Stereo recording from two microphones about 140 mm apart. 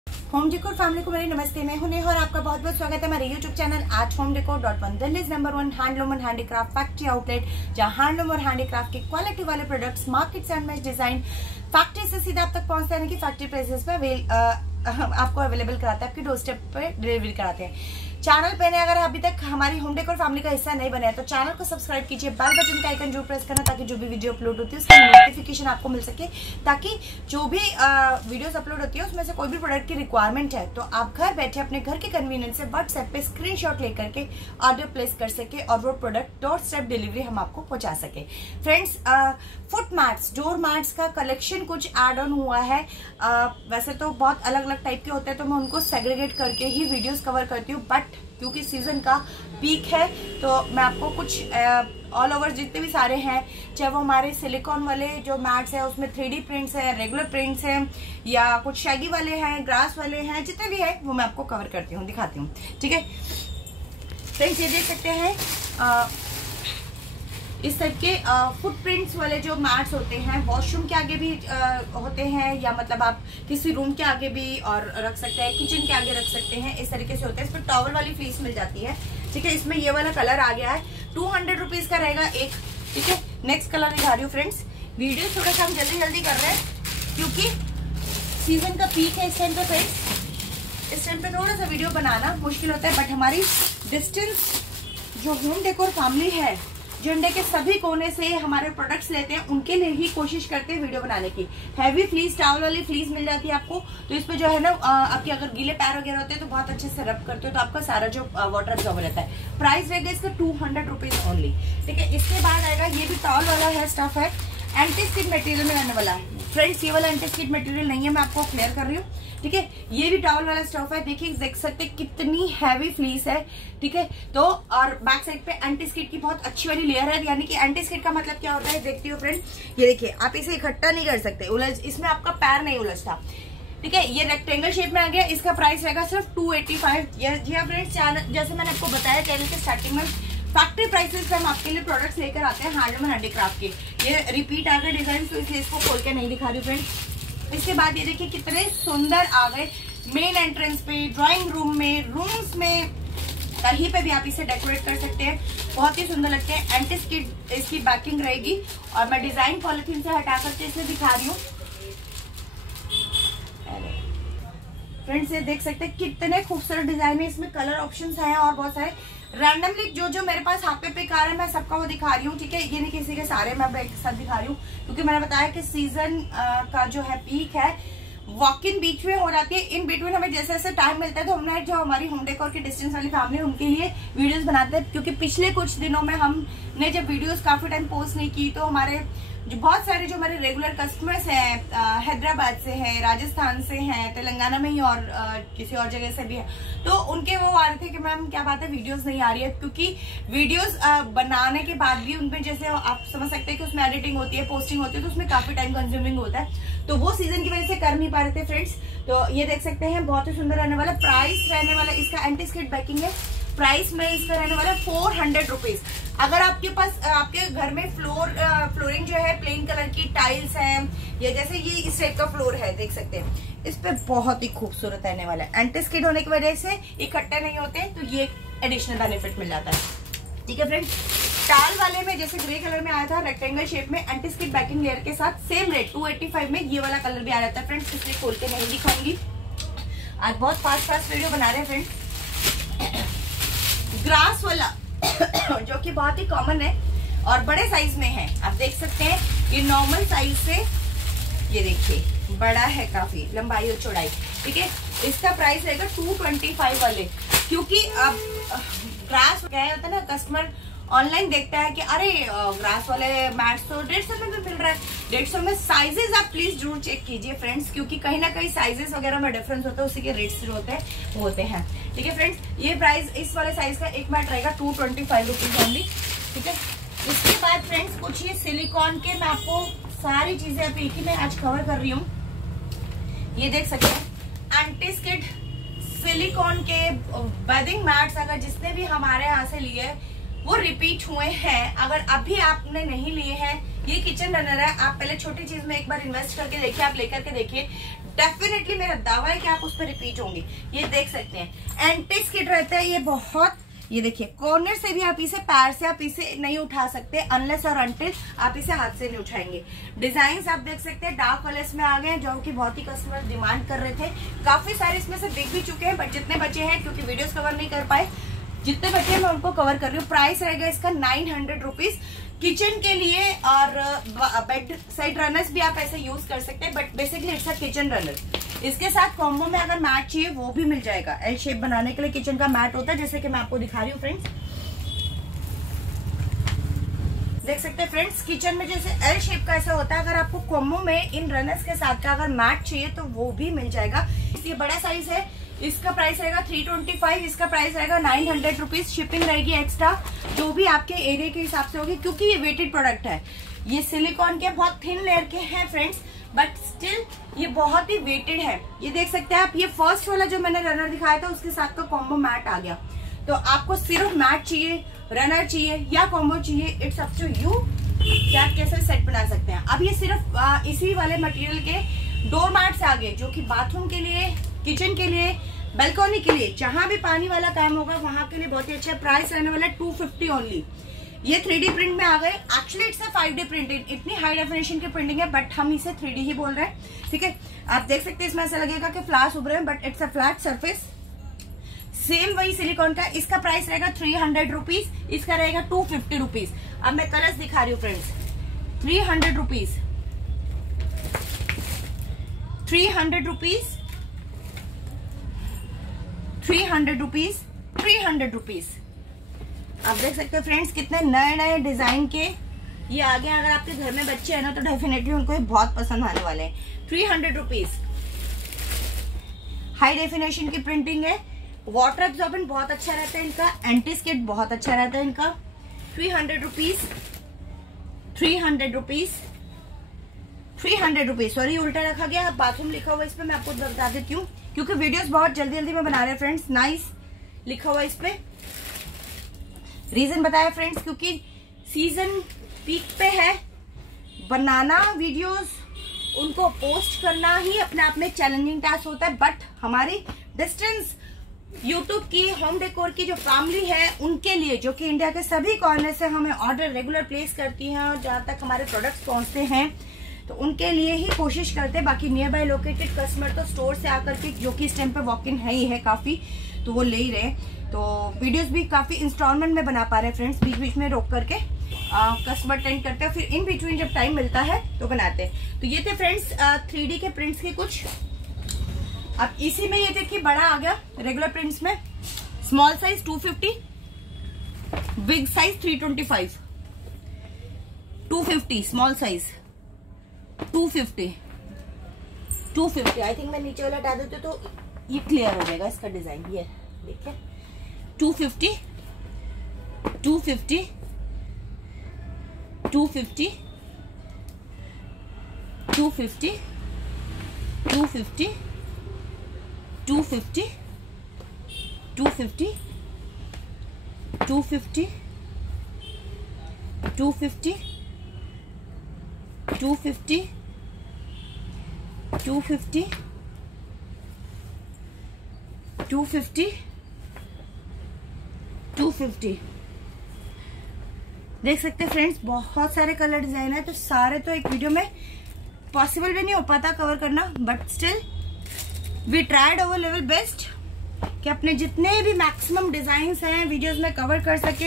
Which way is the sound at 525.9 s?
80° right.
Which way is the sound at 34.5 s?
10° right (ahead or behind).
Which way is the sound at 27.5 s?
5° right (ahead or behind).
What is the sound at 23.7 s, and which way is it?
Speech, 5° right (ahead or behind).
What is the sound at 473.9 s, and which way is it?
A woman's voice, 5° right (ahead or behind).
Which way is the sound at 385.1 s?
25° right (ahead or behind).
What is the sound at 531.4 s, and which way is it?
A woman's voice, 70° right (ahead or behind).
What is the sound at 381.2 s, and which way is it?
A woman's voice, 35° right (ahead or behind).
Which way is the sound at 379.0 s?
90° right.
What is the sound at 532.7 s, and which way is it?
Speech, 90° right.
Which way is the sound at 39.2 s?
15° right (ahead or behind).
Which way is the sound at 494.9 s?
25° right (ahead or behind).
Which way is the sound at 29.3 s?
5° right (ahead or behind).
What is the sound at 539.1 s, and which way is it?
A woman's voice, 70° right (ahead or behind).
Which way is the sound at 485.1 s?
40° right (ahead or behind).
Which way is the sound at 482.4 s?
40° right (ahead or behind).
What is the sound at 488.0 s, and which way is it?
A woman's voice, 60° right (ahead or behind).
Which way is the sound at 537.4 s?
60° right (ahead or behind).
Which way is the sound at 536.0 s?
80° right.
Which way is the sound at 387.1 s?
20° right (ahead or behind).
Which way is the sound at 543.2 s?
50° right (ahead or behind).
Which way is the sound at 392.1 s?
20° right (ahead or behind).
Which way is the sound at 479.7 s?
15° right (ahead or behind).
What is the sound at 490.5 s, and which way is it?
Speech, 80° right.